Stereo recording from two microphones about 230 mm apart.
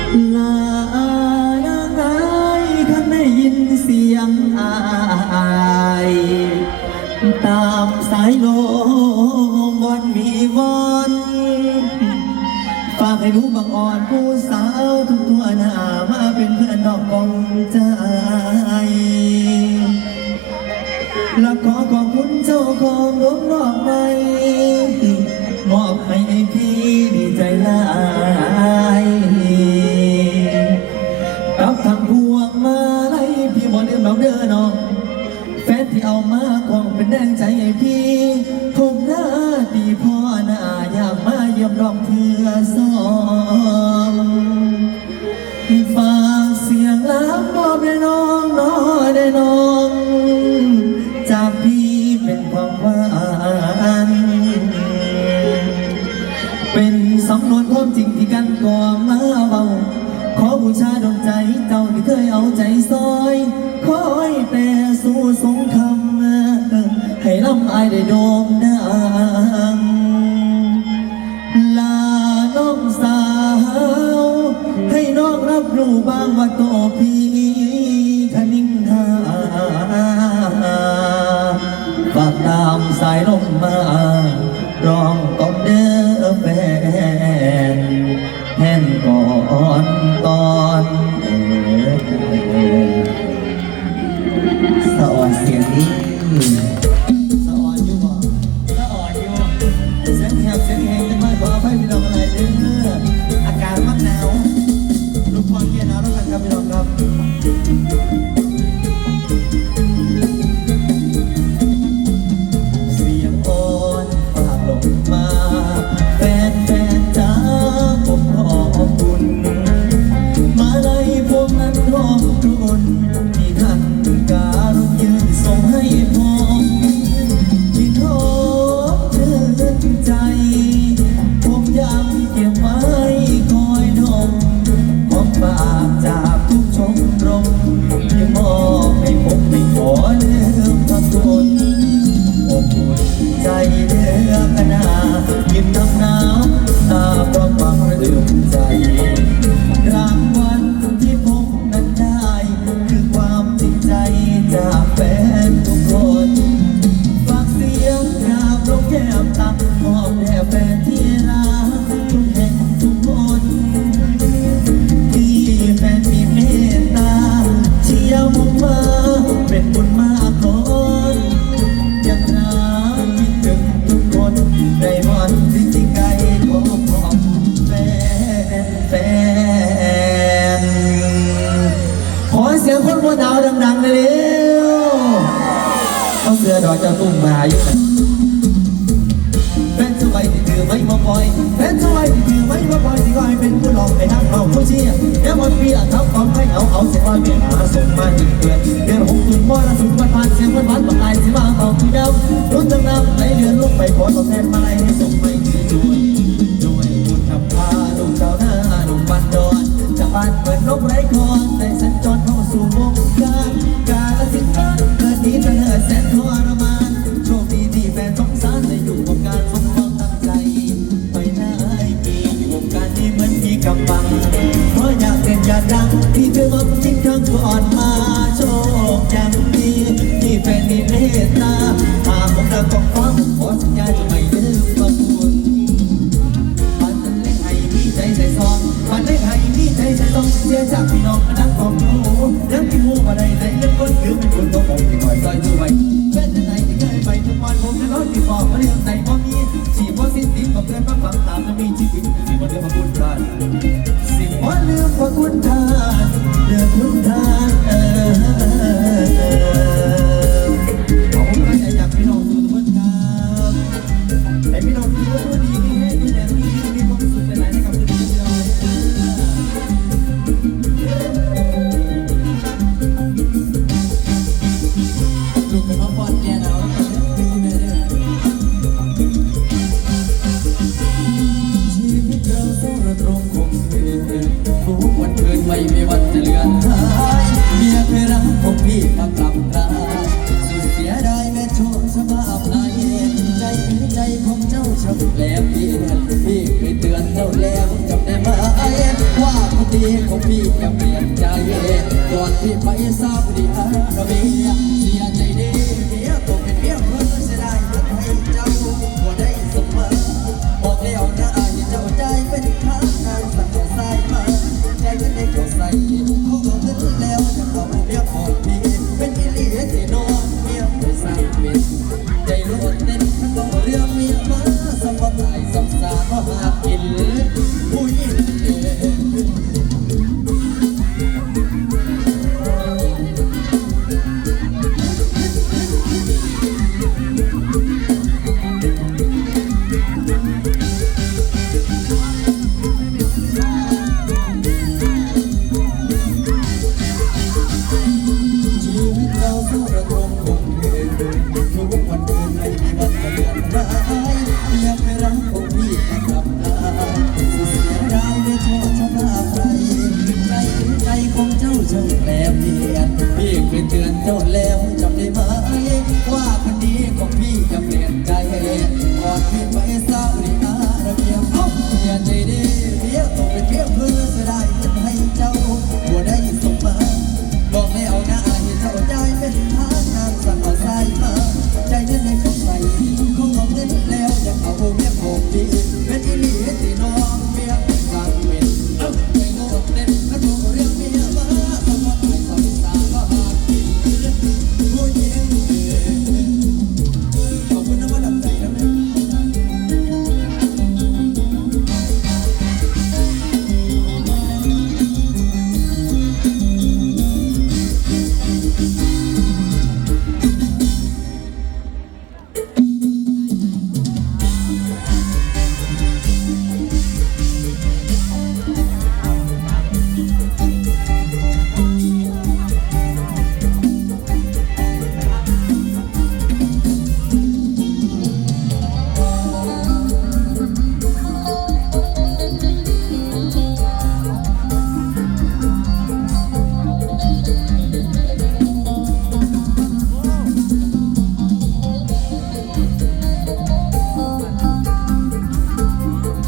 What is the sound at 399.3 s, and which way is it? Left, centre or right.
Music, right.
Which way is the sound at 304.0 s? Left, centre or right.
Right.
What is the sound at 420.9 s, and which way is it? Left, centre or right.
Music, right.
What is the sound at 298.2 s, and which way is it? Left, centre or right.
Music, right.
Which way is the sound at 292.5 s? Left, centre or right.
Right.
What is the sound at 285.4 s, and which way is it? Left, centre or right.
Music, right.